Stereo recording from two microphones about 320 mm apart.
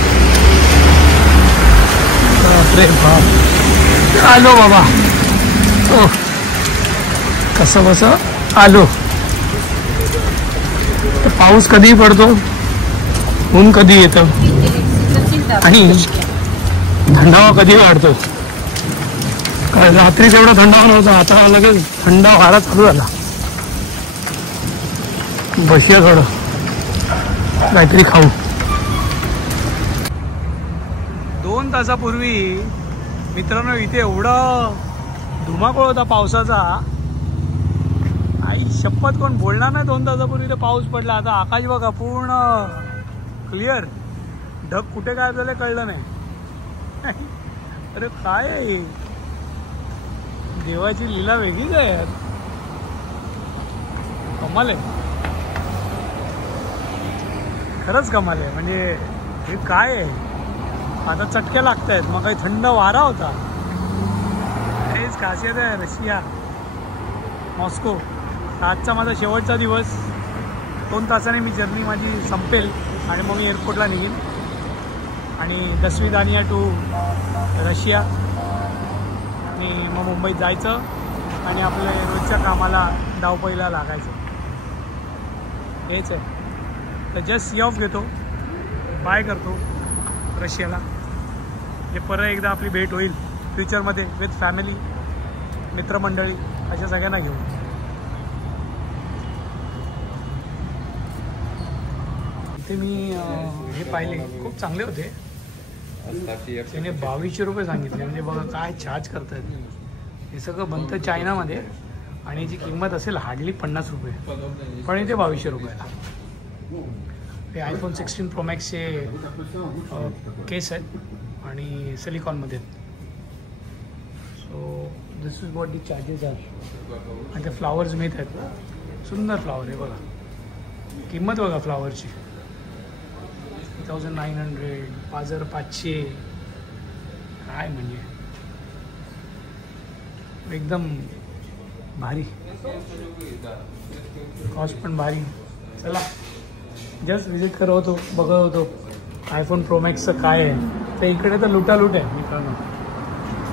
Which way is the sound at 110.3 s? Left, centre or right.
Centre.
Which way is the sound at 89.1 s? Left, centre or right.
Centre.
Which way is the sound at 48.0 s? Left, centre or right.
Centre.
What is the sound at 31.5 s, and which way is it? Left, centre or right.
Speech, centre.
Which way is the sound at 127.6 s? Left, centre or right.
Centre.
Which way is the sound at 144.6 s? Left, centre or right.
Centre.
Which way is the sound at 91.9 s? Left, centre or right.
Centre.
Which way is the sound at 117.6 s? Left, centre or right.
Centre.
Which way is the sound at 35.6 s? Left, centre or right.
Centre.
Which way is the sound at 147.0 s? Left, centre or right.
Centre.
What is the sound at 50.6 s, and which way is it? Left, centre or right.
Speech, centre.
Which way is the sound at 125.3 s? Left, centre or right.
Centre.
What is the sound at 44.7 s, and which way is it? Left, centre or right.
Speech, centre.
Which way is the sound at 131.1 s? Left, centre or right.
Centre.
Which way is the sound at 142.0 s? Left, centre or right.
Centre.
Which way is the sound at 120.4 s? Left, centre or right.
Centre.